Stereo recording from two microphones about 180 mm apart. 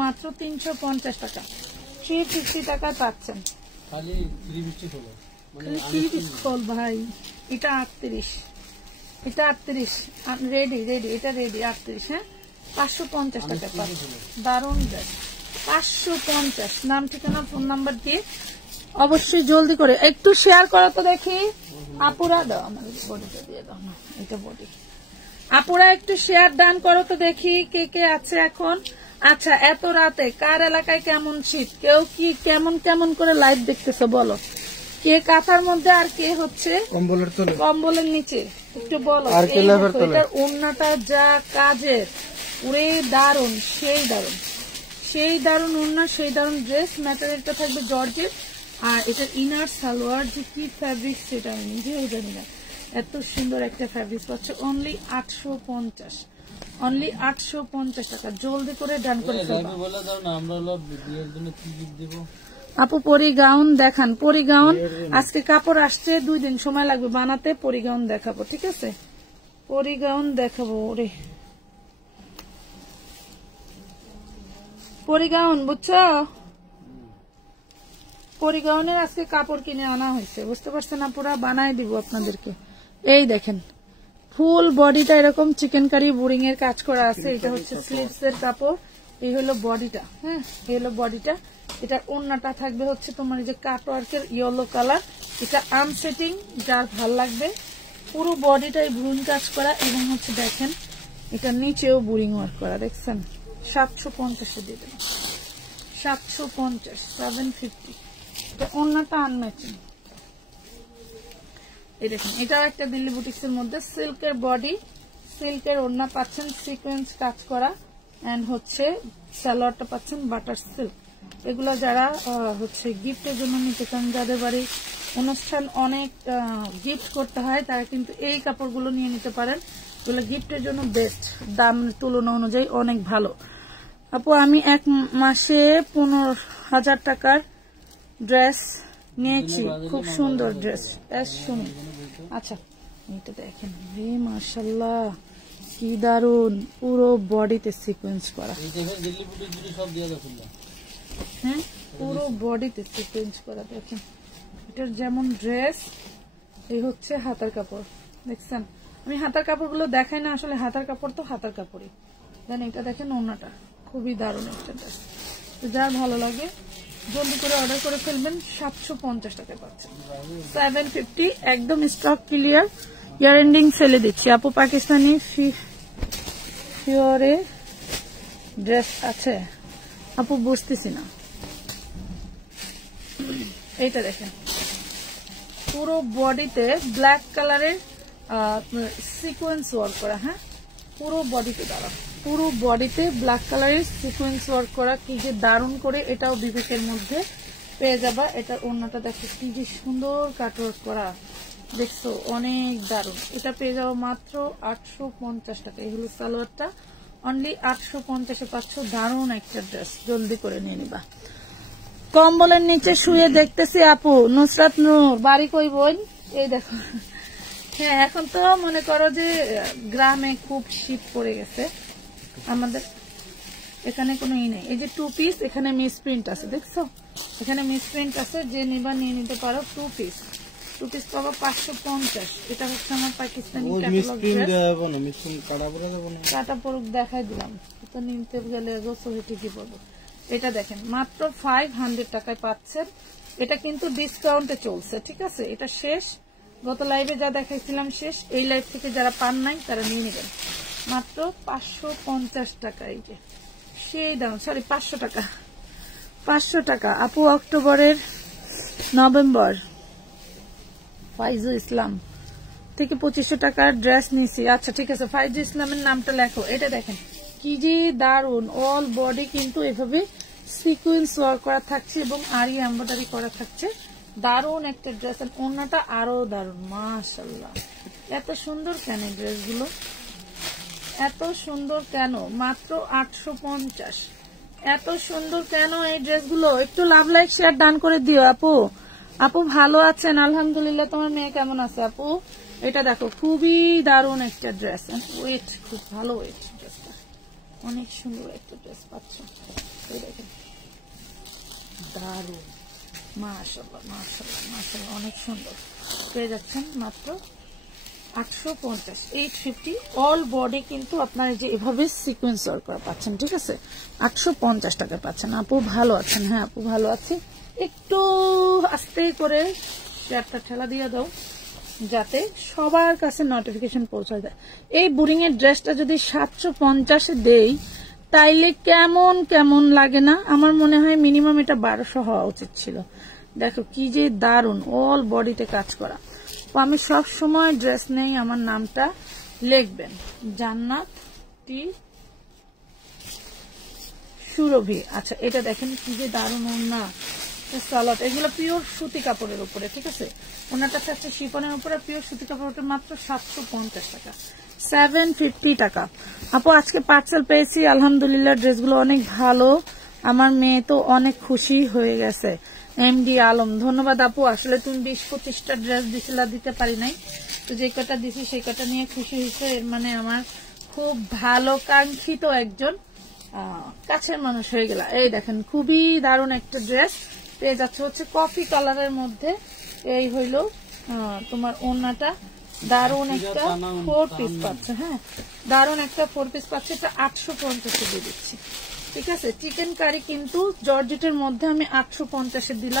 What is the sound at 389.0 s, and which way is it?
Speech, 15° right (ahead or behind).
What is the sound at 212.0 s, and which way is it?
A woman's voice, 15° right (ahead or behind).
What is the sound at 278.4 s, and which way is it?
A woman's voice, 15° right (ahead or behind).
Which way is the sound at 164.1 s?
15° right (ahead or behind).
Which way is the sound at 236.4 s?
15° right (ahead or behind).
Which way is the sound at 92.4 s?
15° right (ahead or behind).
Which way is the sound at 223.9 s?
10° right (ahead or behind).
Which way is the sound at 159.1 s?
15° right (ahead or behind).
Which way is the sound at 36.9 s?
55° left (ahead or behind).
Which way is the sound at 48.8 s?
35° left (ahead or behind).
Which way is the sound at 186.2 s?
15° right (ahead or behind).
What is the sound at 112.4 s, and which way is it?
Speech, 15° right (ahead or behind).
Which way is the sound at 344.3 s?
15° right (ahead or behind).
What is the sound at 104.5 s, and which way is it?
Speech, 30° left (ahead or behind).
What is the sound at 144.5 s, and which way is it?
Speech, 15° right (ahead or behind).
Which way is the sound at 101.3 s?
15° right (ahead or behind).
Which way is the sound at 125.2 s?
15° right (ahead or behind).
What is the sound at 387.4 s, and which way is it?
Speech, centre (ahead or behind).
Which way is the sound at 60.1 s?
30° left (ahead or behind).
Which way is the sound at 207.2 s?
15° right (ahead or behind).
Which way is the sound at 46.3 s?
15° right (ahead or behind).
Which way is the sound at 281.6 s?
15° right (ahead or behind).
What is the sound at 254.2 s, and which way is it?
Speech, 15° right (ahead or behind).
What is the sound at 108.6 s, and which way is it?
Speech, 15° right (ahead or behind).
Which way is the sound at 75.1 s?
10° right (ahead or behind).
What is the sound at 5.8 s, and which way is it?
Speech, 30° left (ahead or behind).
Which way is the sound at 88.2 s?
15° right (ahead or behind).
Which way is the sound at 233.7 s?
45° left (ahead or behind).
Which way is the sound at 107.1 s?
30° right (ahead or behind).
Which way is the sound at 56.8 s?
15° right (ahead or behind).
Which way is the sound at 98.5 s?
10° right (ahead or behind).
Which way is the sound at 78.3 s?
15° right (ahead or behind).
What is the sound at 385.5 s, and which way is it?
Speech, 15° right (ahead or behind).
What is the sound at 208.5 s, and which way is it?
Speech, 15° right (ahead or behind).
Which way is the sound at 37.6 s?
15° right (ahead or behind).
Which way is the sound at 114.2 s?
15° right (ahead or behind).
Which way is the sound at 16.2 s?
Centre (ahead or behind).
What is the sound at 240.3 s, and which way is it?
A woman's voice, 15° right (ahead or behind).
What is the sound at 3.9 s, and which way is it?
Speech, 30° left (ahead or behind).